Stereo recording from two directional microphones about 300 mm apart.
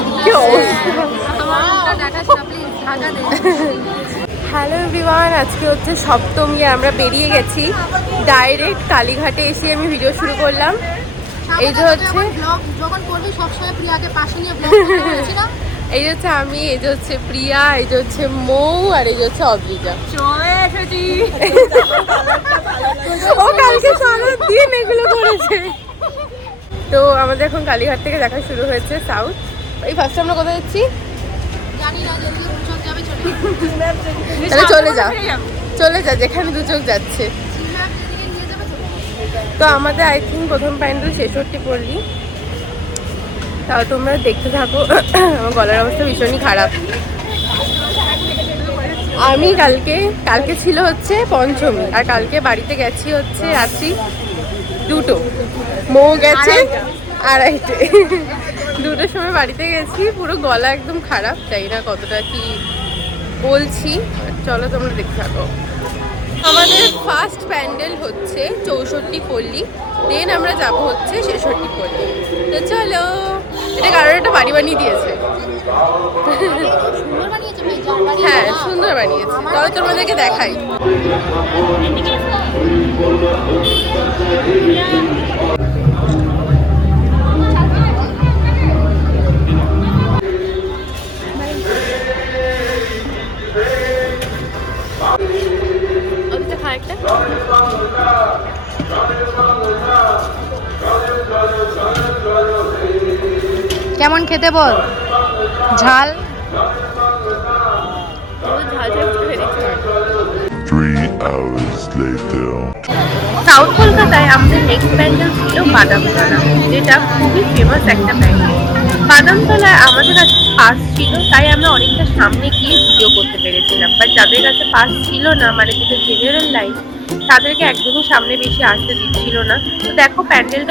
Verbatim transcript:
Hello everyone, আজকে হচ্ছে সপ্তমী, আমরা বেরিয়ে গেছি। ডাইরেক্ট কালীঘাটে এসে আমি ভিডিও শুরু করলাম। এই যে হচ্ছে এই যে হচ্ছে আমি, এই যে হচ্ছে প্রিয়া, এই যে হচ্ছে মৌ, আর এই যে হচ্ছে অদ্রিজা। চলে এসেছি। ও কালকে সারাদিন এগুলো করেছে। তো আমাদের এখন কালীঘাট থেকে দেখা শুরু হয়েছে সাউথ। এই ফার্স্ট আমরা কোথায় যাচ্ছি জানি না, তাহলে চলে যা চলে যা যেখানে দু চোখ যাচ্ছে। তো আমাদের আই থিঙ্ক প্রথম প্যান্ডেল ছেষট্টি পড়লি। তাও তোমরা দেখতে থাকো। আমার গলার অবস্থা ভীষণই খারাপ। আমি কালকে কালকে ছিল হচ্ছে পঞ্চমী, আর কালকে বাড়িতে গেছি হচ্ছে রাত্রি দুটো, মৌ গেছে আড়াইটে। দুটোর সময় বাড়িতে গেছি, পুরো গলা একদম খারাপ, জানি না কতটা কি বলছি। চলো তোমরা দেখতে থাকো। আমাদের ফার্স্ট প্যান্ডেল হচ্ছে চৌষট্টি পল্লী, দেন আমরা যাব হচ্ছে ছেষট্টি পল্লী। তো চলো, এটা কারোর একটা বাড়ি বানিয়ে দিয়েছে। হ্যাঁ সুন্দর বানিয়েছে, তবে তোমাদেরকে দেখাই। কেমন খেতে বল? ঝাল সাউথ কলকাতায় আমাদের নেক্সট প্যান্ডেল ছিল বাদামতলা, যেটা খুবই ফেমাস একটা প্যান্ডেল। বাদামতলায় আমাদের কাছে পাস ছিল, তাই আমরা অনেকটা সামনে গিয়ে ভিডিও করতে পেরেছিলাম। বাট যাদের কাছে পাস ছিল না, মানে যেটা জেনারেল লাইন, তাদেরকে একদমই সামনে বেশি আসতে দিচ্ছিল না। তো দেখো প্যান্ডেলটা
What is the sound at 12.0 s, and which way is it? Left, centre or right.
Speech, centre.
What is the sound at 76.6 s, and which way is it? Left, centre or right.
Speech, right.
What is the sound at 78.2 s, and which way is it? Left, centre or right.
Speech, centre.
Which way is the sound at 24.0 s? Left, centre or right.
Centre.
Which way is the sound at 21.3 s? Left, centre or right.
Centre.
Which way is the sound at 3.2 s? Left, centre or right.
Centre.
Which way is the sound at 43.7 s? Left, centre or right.
Centre.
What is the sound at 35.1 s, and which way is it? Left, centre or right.
A woman's voice, centre.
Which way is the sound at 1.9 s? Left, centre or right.
Centre.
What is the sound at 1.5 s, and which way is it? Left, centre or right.
Chatter, centre.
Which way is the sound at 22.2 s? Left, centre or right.
Centre.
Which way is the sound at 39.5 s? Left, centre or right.
Centre.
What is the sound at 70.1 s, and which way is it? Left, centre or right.
Speech, centre.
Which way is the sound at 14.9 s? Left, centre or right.
Centre.